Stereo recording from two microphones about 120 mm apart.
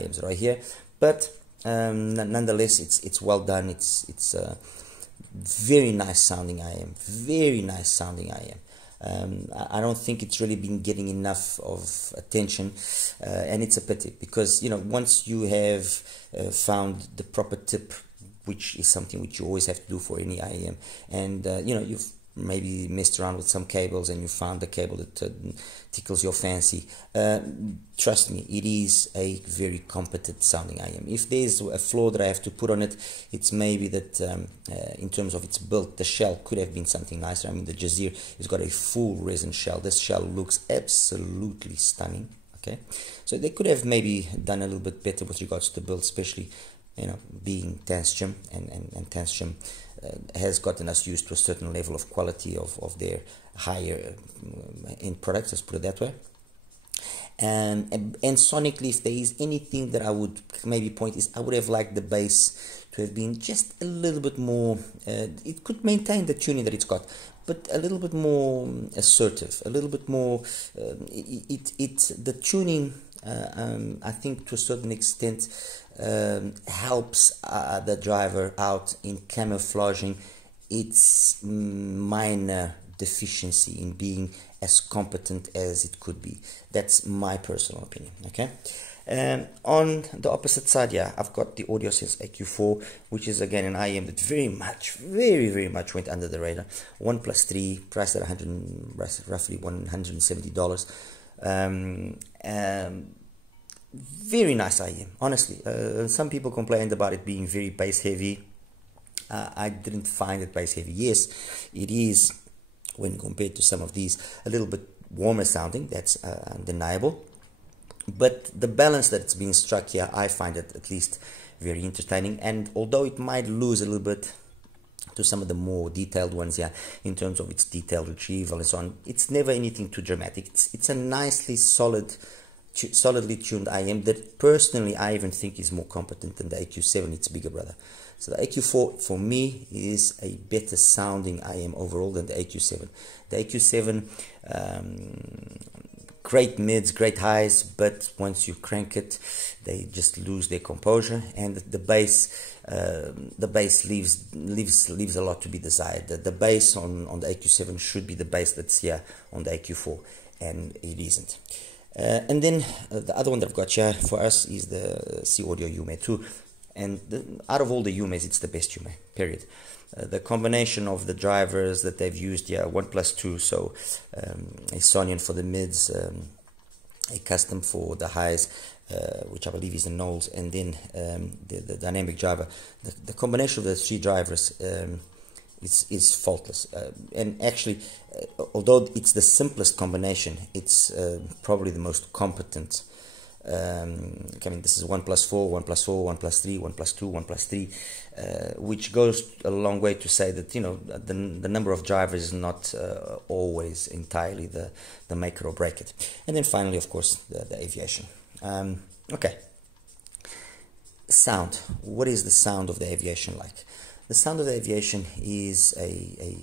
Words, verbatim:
games right here, but um, nonetheless, it's it's well done. It's it's uh, very nice sounding I am, very nice sounding I am. Um, I don't think it's really been getting enough of attention, uh, and it's a pity, because you know, once you have uh, found the proper tip, which is something which you always have to do for any I M, and uh, you know, you've maybe messed around with some cables and you found the cable that uh, tickles your fancy, uh, trust me, it is a very competent sounding I M. If there's a flaw that I have to put on it, it's maybe that um, uh, in terms of its build, the shell could have been something nicer. I mean, the Jazeer has got a full resin shell. This shell looks absolutely stunning. Okay, so they could have maybe done a little bit better with regards to the build, especially, you know, being Tansjam, and, and, and Tansjam uh, has gotten us used to a certain level of quality of, of their higher uh, end products, let's put it that way. Um, and, and sonically, if there is anything that I would maybe point, is I would have liked the bass to have been just a little bit more, uh, it could maintain the tuning that it's got, but a little bit more assertive, a little bit more, uh, it, it, it, the tuning, uh, um, I think to a certain extent, Um, helps uh, the driver out in camouflaging its minor deficiency in being as competent as it could be. That's my personal opinion. Okay. Um, on the opposite side, yeah, I've got the AudioSense A Q four, which is again an I M that very much, very, very much went under the radar. One plus three, priced at one hundred, roughly one hundred seventy dollars. Um, um, Very nice I M, honestly. Uh, some people complained about it being very bass heavy. Uh, I didn't find it bass heavy. Yes, it is, when compared to some of these, a little bit warmer sounding. That's uh, undeniable. But the balance that's being struck here, I find it at least very entertaining. And although it might lose a little bit to some of the more detailed ones here, in terms of its detailed retrieval and so on, it's never anything too dramatic. It's, it's a nicely solid solidly tuned I M that personally I even think is more competent than the A Q seven, its bigger brother. So the A Q four for me is a better sounding I M overall than the A Q seven. The A Q seven, um, great mids, great highs, but once you crank it, they just lose their composure, and the bass, uh, the bass leaves leaves leaves a lot to be desired. The, the bass on on the A Q seven should be the bass that's here on the A Q four, and it isn't. Uh, and then uh, the other one that I've got here for us is the C Audio Yume two, and the, out of all the Yumes, it's the best Yume, period. Uh, the combination of the drivers that they've used here, one plus two, so um, a Sonion for the mids, um, a custom for the highs, uh, which I believe is the Knowles, and then um, the, the dynamic driver. The, the combination of the three drivers um, is, is faultless. Uh, and actually, uh, although it's the simplest combination, it's uh, probably the most competent. Um, I mean, this is one plus four, one plus four, one plus three, one plus two, one plus three, uh, which goes a long way to say that, you know, the, the number of drivers is not uh, always entirely the, the make or break it. And then finally, of course, the, the Aviation. Um, okay. Sound. What is the sound of the Aviation like? The sound of the Aviation is a, a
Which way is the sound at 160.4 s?
30° right (ahead or behind).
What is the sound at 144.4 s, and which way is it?
Speech, centre (ahead or behind).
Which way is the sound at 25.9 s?
30° right (ahead or behind).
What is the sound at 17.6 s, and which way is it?
Speech, 25° right (ahead or behind).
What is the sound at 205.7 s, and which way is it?
Speech, 40° right (ahead or behind).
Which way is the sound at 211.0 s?
20° right (ahead or behind).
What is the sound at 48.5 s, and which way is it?
Speech, 40° right (ahead or behind).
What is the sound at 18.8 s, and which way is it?
Speech, 25° right (ahead or behind).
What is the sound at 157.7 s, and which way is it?
Speech, 15° right (ahead or behind).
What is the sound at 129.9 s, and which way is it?
Speech, 15° right (ahead or behind).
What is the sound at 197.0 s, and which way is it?
Speech, 10° left (ahead or behind).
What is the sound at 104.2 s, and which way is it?
Speech, 10° left (ahead or behind).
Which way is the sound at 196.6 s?
5° right (ahead or behind).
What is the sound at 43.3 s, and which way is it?
Speech, 45° right (ahead or behind).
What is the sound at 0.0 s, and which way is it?
Speech, 30° right (ahead or behind).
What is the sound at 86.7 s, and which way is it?
Speech, 30° right (ahead or behind).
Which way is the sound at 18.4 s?
10° right (ahead or behind).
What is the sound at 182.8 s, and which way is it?
Speech, 30° right (ahead or behind).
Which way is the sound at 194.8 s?
35° right (ahead or behind).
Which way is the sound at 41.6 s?
40° right (ahead or behind).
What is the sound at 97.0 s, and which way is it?
Speech, 15° right (ahead or behind).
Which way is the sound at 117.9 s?
10° right (ahead or behind).